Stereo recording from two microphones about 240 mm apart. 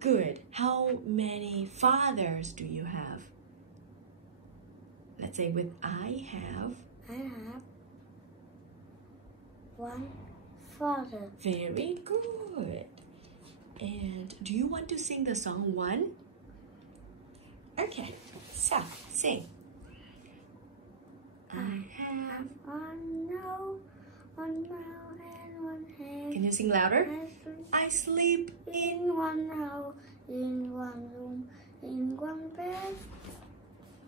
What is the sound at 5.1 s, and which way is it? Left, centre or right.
A woman's voice, right.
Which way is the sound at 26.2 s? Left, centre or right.
Right.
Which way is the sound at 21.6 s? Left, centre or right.
Right.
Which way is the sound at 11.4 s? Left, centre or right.
Right.